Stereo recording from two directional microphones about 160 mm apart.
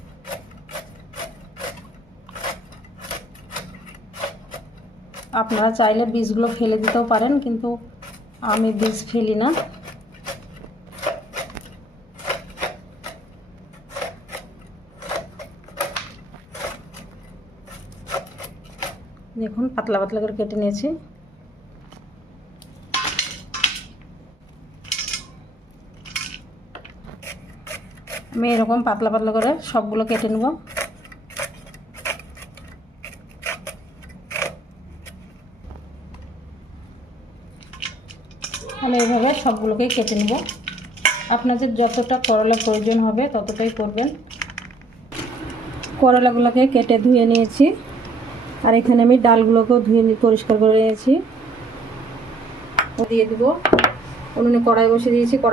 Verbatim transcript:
আপনারা চাইলে বীজগুলো ফেলে দিতেও পারেন, কিন্তু আমি বীজ ফেলি না। দেখুন পাতলা পাতলা করে কেটে নিয়েছি। আমি এরকম পাতলা পাতলা করে সবগুলো কেটে নেব। আমি এইভাবে সবগুলোকেই কেটে নেব। আপনাদের যতটা করলা প্রয়োজন হবে ততটাই করবেন। করলাগুলোকে কেটে ধুয়ে নিয়েছি, আর এখানে আমি ডালগুলোকেও ধুয়ে পরিষ্কার করে নিয়েছি। ও দিয়ে দেবো। উনুনে কড়াই বসিয়ে দিয়েছি।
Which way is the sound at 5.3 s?
30° left (ahead or behind).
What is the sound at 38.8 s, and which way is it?
Speech, 40° left (ahead or behind).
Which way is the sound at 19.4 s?
10° left (ahead or behind).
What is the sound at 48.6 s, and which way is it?
Speech, 35° right (ahead or behind).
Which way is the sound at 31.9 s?
15° left (ahead or behind).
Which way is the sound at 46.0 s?
35° right (ahead or behind).